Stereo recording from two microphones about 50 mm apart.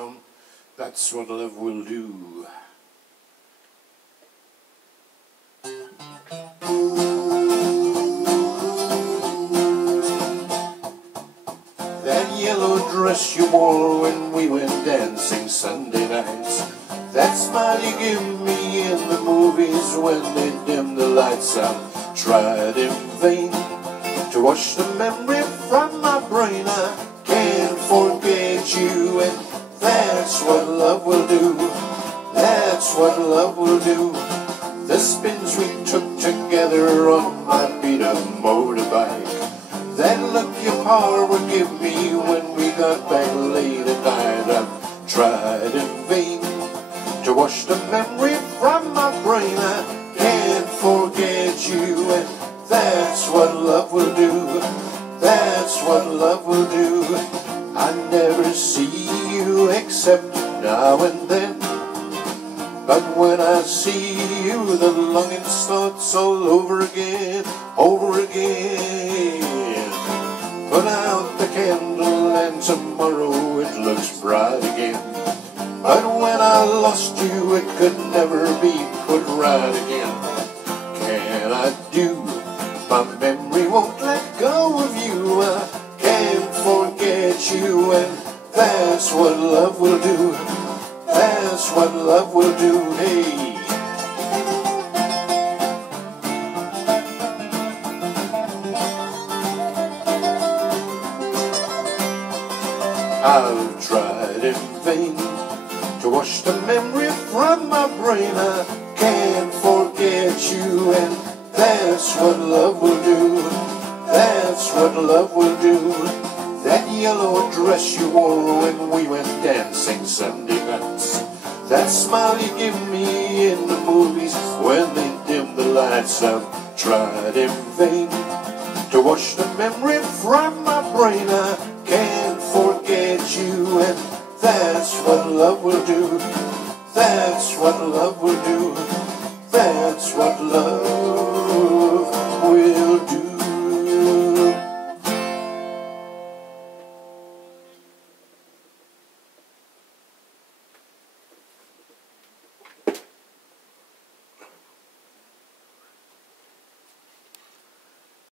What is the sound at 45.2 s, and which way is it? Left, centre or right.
Music, centre.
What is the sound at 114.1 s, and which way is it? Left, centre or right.
Music, centre.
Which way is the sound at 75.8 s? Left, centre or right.
Centre.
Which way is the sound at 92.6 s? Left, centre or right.
Centre.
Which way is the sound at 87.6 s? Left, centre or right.
Centre.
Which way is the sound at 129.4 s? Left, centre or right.
Centre.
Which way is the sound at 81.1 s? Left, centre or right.
Centre.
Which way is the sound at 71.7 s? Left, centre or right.
Centre.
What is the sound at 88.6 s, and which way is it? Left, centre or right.
Music, centre.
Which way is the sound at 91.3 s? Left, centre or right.
Centre.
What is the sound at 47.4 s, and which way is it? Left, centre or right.
Music, right.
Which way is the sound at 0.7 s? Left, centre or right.
Centre.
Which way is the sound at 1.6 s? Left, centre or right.
Centre.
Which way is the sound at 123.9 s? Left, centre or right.
Centre.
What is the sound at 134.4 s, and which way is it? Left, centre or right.
Music, centre.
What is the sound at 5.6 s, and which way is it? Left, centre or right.
Music, centre.